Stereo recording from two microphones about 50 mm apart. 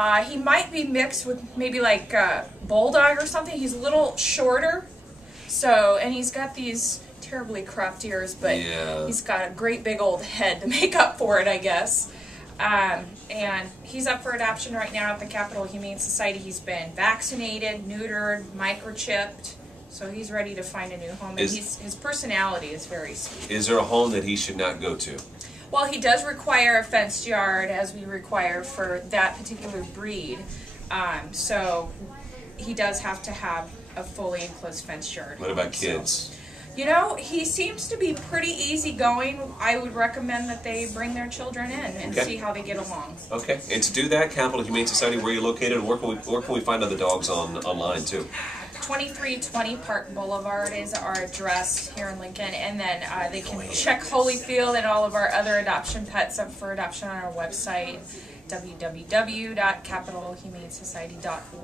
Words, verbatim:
Uh, he might be mixed with maybe like a bulldog or something. He's a little shorter, so and he's got these terribly cropped ears, but yeah. he's got a great big old head to make up for it, I guess. Um, and he's up for adoption right now at the Capital Humane Society. He's been vaccinated, neutered, microchipped, so he's ready to find a new home. And is, he's, his personality is very sweet. Is there a home that he should not go to? Well, he does require a fenced yard, as we require for that particular breed. Um, so he does have to have a fully enclosed fenced yard. What about kids? So, you know, he seems to be pretty easygoing. I would recommend that they bring their children in and okay. see how they get along. Okay. And to do that, Capital Humane Society, where are you located, and where can we, where can we find other dogs on online, too? twenty-three twenty Park Boulevard is our address here in Lincoln, and then uh, they can check Holyfield and all of our other adoption pets up for adoption on our website, w w w dot capital humane society dot org.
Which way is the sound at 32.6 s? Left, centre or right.
Centre.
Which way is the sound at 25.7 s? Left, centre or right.
Centre.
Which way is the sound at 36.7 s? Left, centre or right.
Centre.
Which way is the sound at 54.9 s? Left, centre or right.
Right.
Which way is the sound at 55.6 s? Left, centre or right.
Centre.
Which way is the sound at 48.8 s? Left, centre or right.
Centre.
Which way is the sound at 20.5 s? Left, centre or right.
Centre.